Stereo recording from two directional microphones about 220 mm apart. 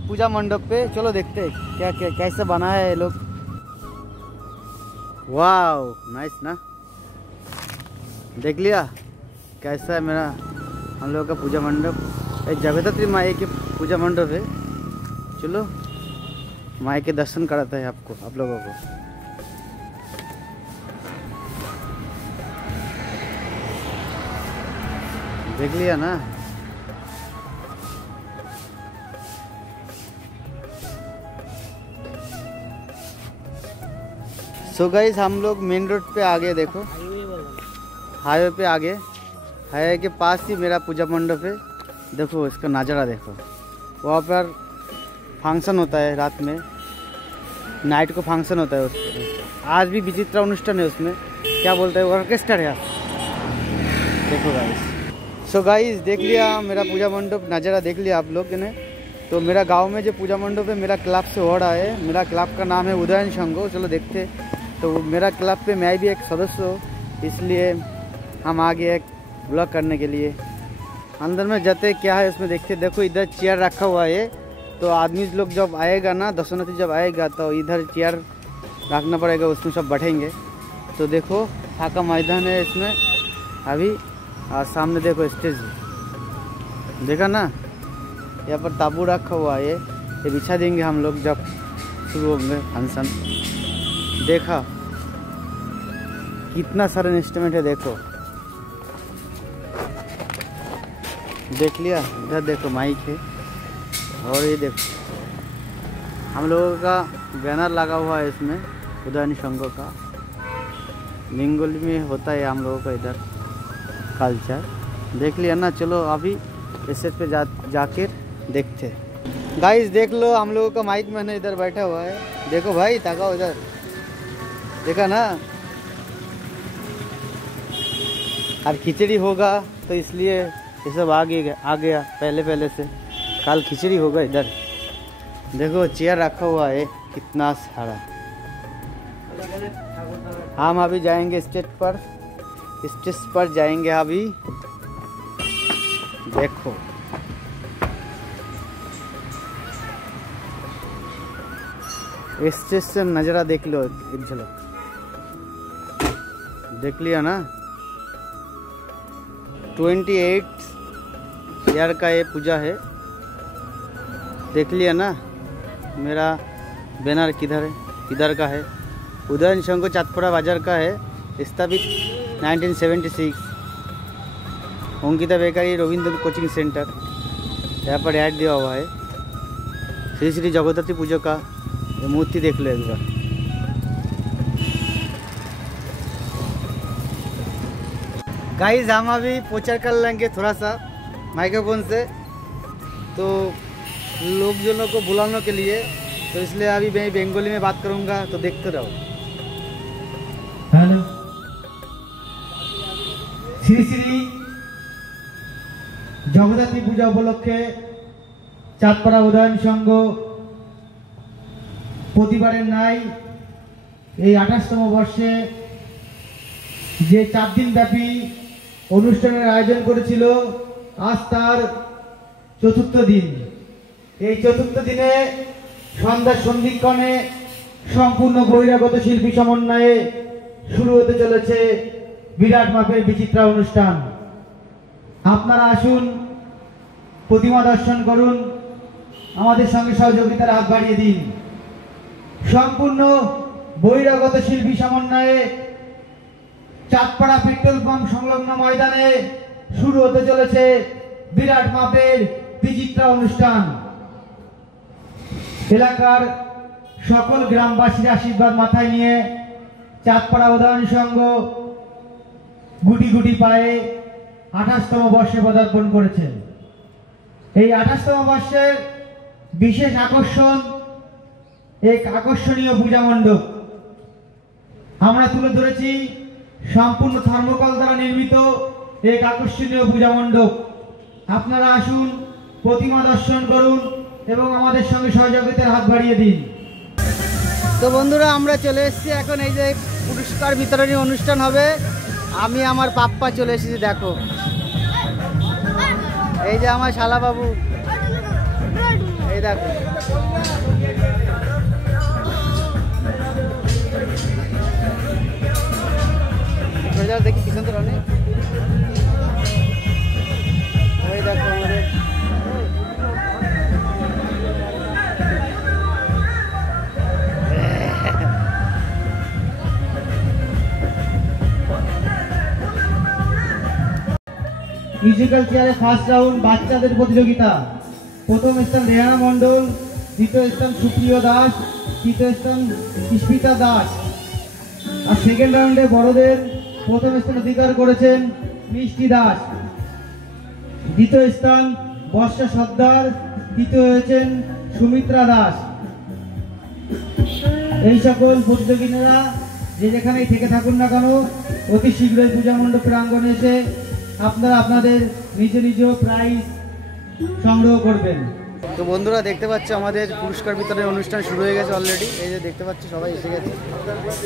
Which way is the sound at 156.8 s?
5° left (ahead or behind).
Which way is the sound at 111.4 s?
5° left (ahead or behind).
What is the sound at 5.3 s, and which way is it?
Speech, 5° left (ahead or behind).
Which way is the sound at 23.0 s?
45° right (ahead or behind).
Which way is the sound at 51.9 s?
10° left (ahead or behind).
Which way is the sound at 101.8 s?
5° left (ahead or behind).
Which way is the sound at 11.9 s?
15° right (ahead or behind).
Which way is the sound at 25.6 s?
5° left (ahead or behind).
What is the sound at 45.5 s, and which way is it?
Speech, 5° left (ahead or behind).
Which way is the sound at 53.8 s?
50° left (ahead or behind).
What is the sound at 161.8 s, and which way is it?
Speech, 5° left (ahead or behind).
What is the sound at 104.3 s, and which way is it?
Speech, 10° left (ahead or behind).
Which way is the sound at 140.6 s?
5° left (ahead or behind).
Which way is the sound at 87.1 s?
10° left (ahead or behind).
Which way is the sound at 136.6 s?
Centre (ahead or behind).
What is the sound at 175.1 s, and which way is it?
Speech, centre (ahead or behind).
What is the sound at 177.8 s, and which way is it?
Speech, centre (ahead or behind).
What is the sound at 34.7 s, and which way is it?
Speech, centre (ahead or behind).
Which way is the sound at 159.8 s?
Centre (ahead or behind).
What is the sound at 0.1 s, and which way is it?
Speech, 5° right (ahead or behind).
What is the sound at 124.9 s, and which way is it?
Speech, centre (ahead or behind).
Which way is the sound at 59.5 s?
5° left (ahead or behind).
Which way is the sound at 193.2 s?
Centre (ahead or behind).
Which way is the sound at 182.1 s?
Centre (ahead or behind).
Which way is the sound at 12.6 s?
5° left (ahead or behind).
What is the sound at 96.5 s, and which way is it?
Speech, 10° left (ahead or behind).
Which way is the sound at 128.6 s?
5° left (ahead or behind).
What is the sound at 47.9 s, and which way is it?
Speech, 5° left (ahead or behind).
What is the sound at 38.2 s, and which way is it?
Speech, 5° left (ahead or behind).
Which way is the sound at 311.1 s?
10° left (ahead or behind).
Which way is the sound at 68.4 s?
5° left (ahead or behind).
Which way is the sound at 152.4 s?
10° left (ahead or behind).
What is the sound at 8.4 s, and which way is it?
Speech, 5° left (ahead or behind).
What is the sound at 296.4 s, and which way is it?
Speech, 5° left (ahead or behind).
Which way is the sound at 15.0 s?
5° left (ahead or behind).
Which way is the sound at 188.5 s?
Centre (ahead or behind).